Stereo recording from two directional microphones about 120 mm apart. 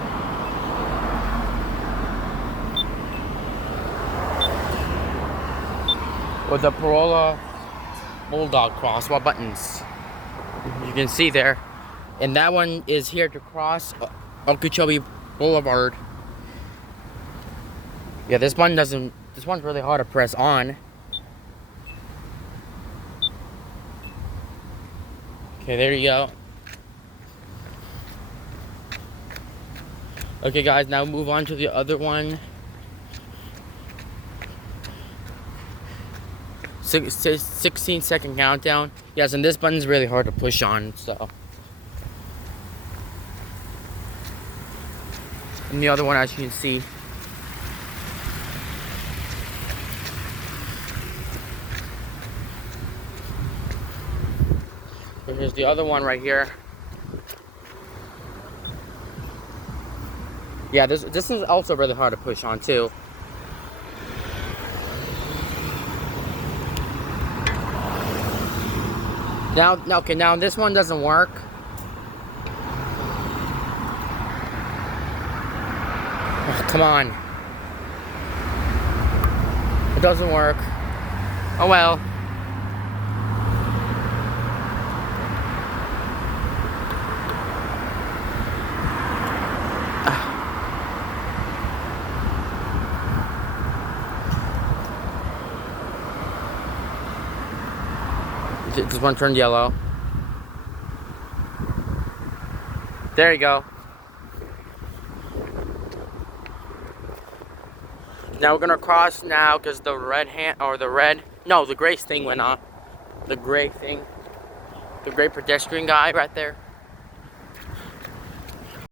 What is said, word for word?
With the Parola Bulldog cross, what buttons? You can see there. And that one is here to cross Okeechobee Boulevard. Yeah, this one doesn't, this one's really hard to press on. Okay, there you go. Okay guys, now move on to the other one. sixteen second countdown. Yes, and this button's really hard to push on, so. And the other one, as you can see. So here's the other one right here. Yeah, this this is also really hard to push on too. Now, okay, now this one doesn't work. Oh, come on. It doesn't work. Oh well. This one turned yellow. There you go. Now we're gonna cross now because the red hand or the red no the gray thing went on. The gray thing. The gray pedestrian guy right there.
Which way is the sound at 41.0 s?
45° left (ahead or behind).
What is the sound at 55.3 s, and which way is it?
Speech, 45° left (ahead or behind).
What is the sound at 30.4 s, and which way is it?
Speech, 50° left (ahead or behind).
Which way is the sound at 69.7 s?
20° left (ahead or behind).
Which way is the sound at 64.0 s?
Centre (ahead or behind).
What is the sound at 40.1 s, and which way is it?
Speech, 20° left (ahead or behind).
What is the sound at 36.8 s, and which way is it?
Speech, 20° left (ahead or behind).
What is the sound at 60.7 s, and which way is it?
Speech, 30° left (ahead or behind).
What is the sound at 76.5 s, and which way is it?
Speech, 35° left (ahead or behind).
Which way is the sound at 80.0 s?
25° left (ahead or behind).